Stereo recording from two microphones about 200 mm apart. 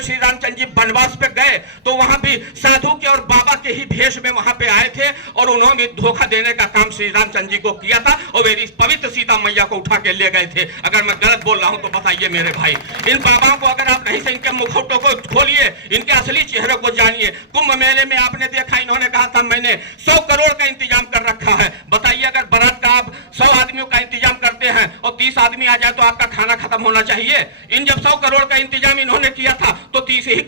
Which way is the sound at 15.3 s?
60° right (ahead or behind).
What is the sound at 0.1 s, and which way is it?
A man's voice, 60° right (ahead or behind).